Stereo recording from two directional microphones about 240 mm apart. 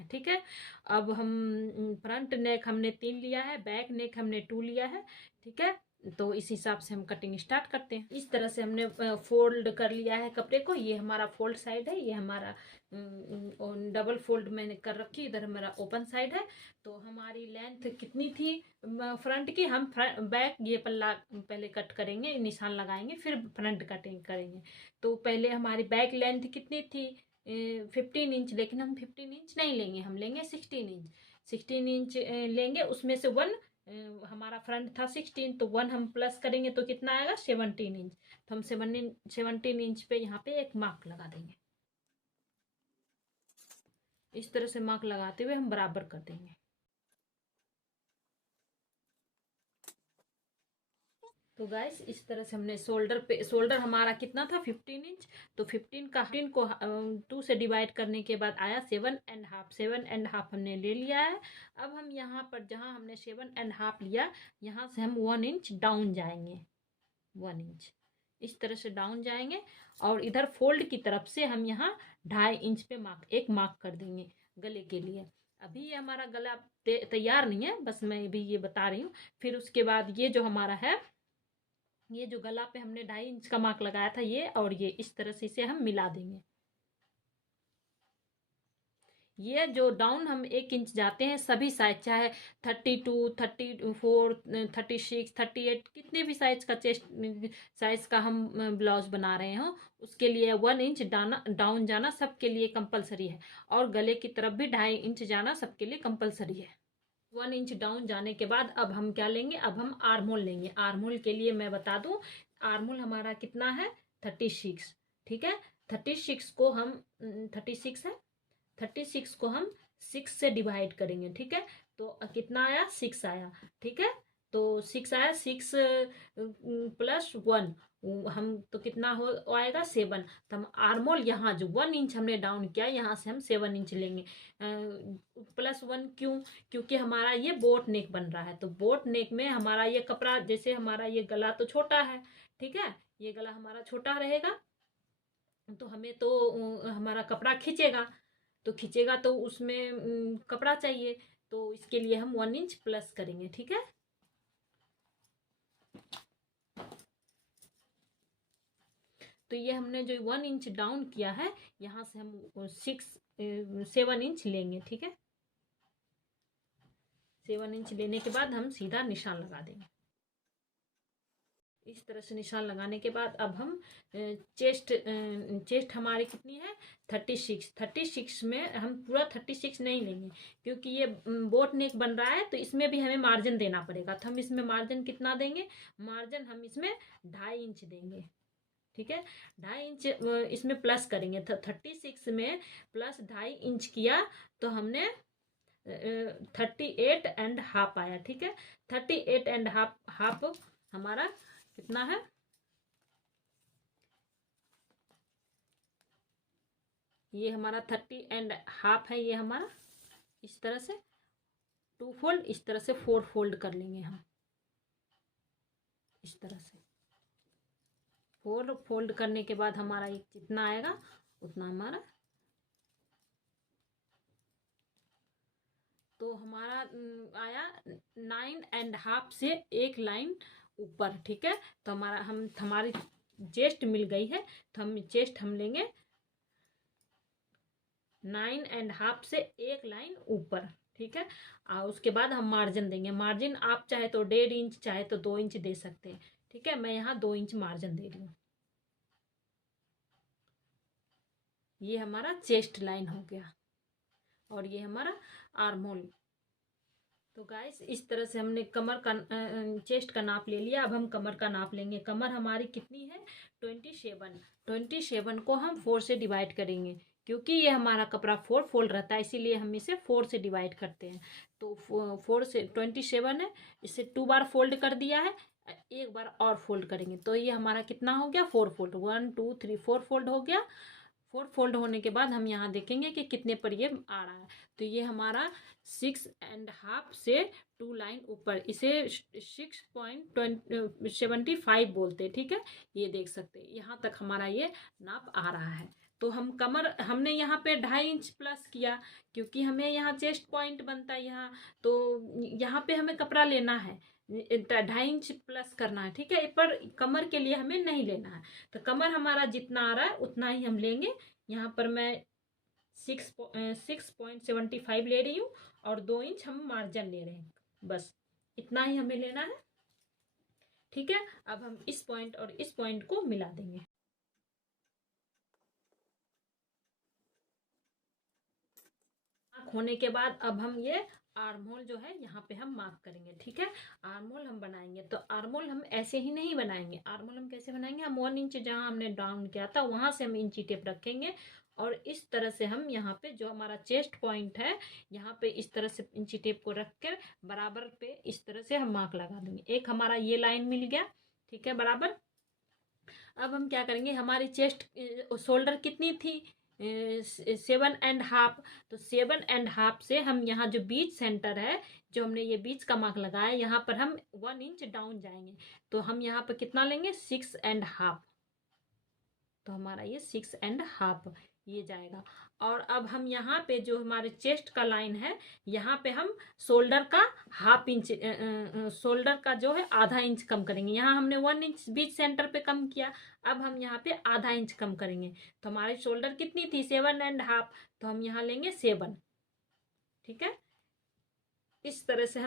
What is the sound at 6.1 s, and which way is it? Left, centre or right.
Speech, left.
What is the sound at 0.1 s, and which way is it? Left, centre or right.
Speech, left.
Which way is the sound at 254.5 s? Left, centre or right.
Left.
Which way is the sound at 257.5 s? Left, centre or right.
Left.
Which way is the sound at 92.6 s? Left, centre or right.
Left.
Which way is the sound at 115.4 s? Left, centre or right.
Left.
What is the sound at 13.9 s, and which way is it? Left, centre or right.
Speech, left.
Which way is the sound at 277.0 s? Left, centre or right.
Left.